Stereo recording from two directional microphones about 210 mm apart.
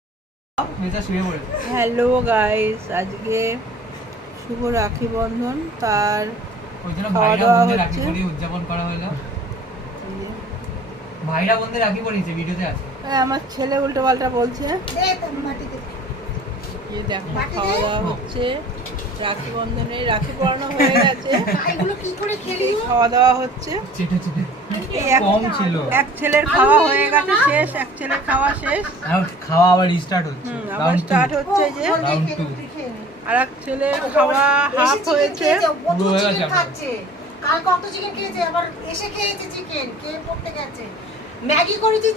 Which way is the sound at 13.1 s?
20° right (ahead or behind).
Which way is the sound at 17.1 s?
20° right (ahead or behind).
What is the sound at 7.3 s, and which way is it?
Speech, 15° right (ahead or behind).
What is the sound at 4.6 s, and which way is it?
Speech, 15° right (ahead or behind).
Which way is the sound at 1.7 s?
10° right (ahead or behind).